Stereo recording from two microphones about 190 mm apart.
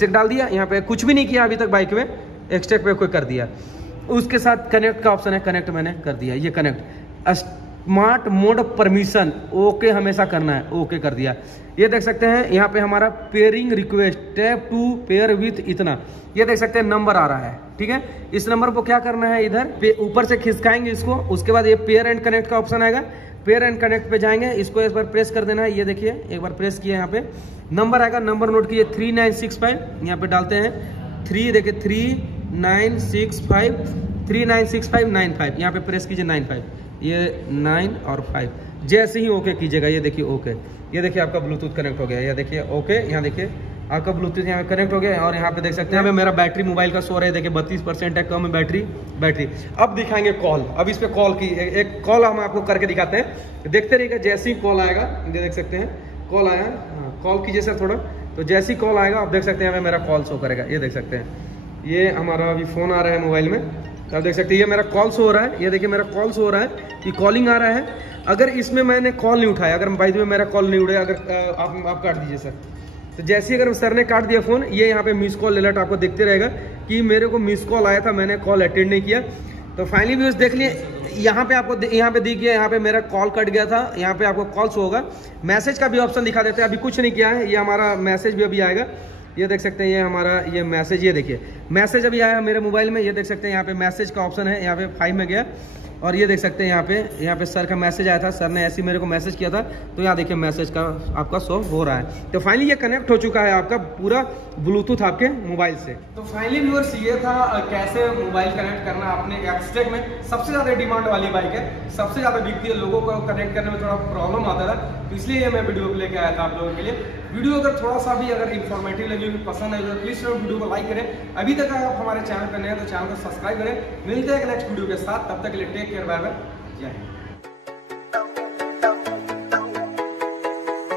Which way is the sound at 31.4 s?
15° right (ahead or behind).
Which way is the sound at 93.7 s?
15° right (ahead or behind).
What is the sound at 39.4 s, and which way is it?
A man's voice, 40° left (ahead or behind).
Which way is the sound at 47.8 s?
10° right (ahead or behind).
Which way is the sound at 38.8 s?
15° right (ahead or behind).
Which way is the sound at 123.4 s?
Centre (ahead or behind).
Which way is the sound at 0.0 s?
5° right (ahead or behind).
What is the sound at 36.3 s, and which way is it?
A man's voice, 35° left (ahead or behind).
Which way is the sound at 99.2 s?
10° right (ahead or behind).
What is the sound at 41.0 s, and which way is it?
A man's voice, 10° right (ahead or behind).